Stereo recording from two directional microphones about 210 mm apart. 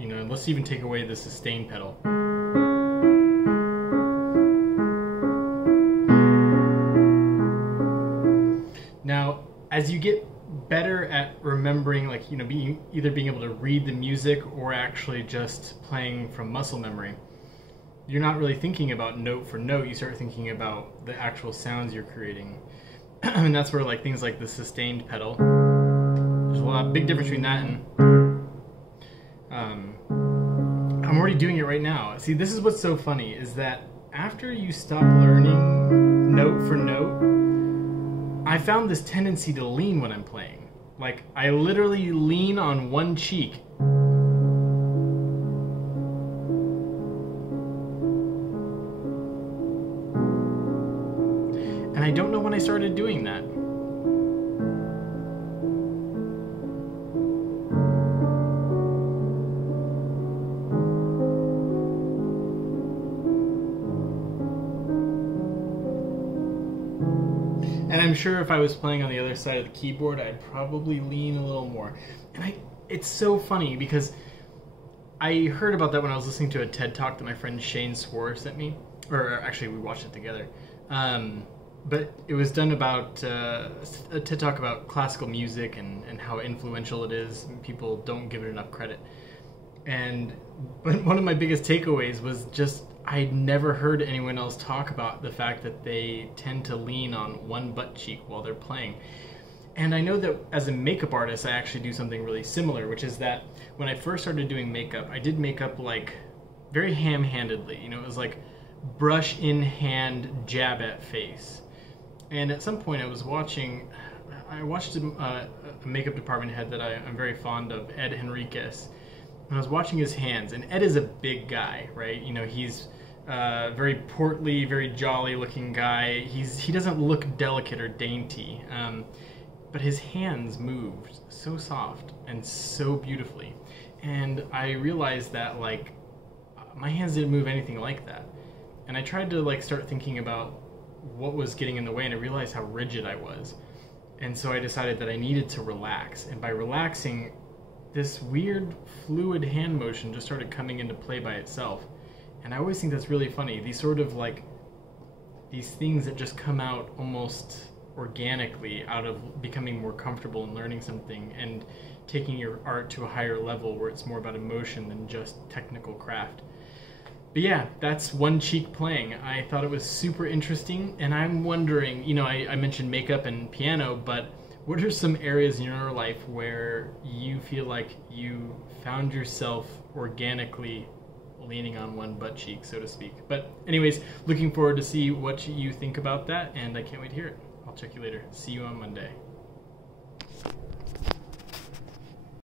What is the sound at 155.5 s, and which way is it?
Speech, 5° left (ahead or behind).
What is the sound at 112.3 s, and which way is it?
Speech, 5° left (ahead or behind).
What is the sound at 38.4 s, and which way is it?
Speech, 10° left (ahead or behind).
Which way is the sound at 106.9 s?
5° left (ahead or behind).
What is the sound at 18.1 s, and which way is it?
Speech, 5° left (ahead or behind).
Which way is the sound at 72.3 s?
10° left (ahead or behind).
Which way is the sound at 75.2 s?
5° left (ahead or behind).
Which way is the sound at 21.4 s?
10° left (ahead or behind).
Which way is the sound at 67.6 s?
15° left (ahead or behind).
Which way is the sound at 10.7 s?
5° left (ahead or behind).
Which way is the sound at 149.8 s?
5° left (ahead or behind).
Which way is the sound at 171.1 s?
5° left (ahead or behind).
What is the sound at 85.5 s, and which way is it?
A man's voice, 5° left (ahead or behind).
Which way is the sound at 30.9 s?
5° left (ahead or behind).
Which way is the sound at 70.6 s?
20° left (ahead or behind).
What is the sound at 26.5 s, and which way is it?
Speech, 5° left (ahead or behind).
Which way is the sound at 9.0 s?
5° left (ahead or behind).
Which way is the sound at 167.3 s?
5° left (ahead or behind).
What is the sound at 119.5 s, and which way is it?
Speech, 5° left (ahead or behind).